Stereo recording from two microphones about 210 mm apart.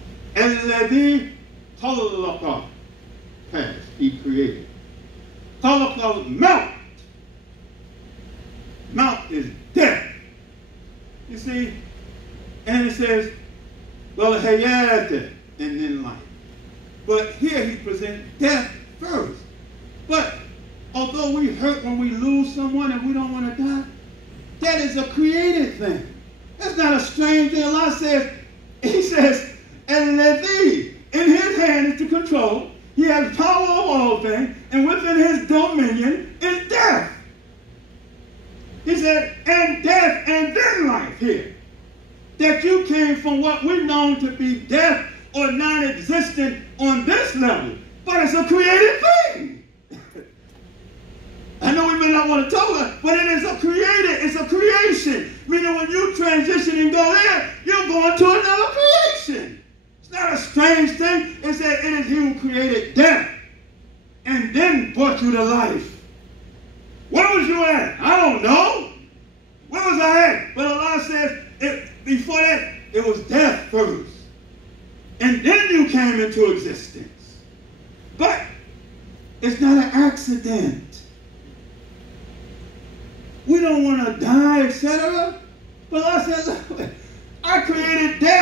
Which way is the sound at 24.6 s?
35° right (ahead or behind).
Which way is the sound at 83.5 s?
35° right (ahead or behind).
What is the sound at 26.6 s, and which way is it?
Speech, 35° right (ahead or behind).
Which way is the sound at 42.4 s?
35° right (ahead or behind).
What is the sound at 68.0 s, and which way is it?
Speech, 35° right (ahead or behind).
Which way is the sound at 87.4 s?
35° right (ahead or behind).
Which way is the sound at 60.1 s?
35° right (ahead or behind).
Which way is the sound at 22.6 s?
35° right (ahead or behind).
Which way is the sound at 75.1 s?
35° right (ahead or behind).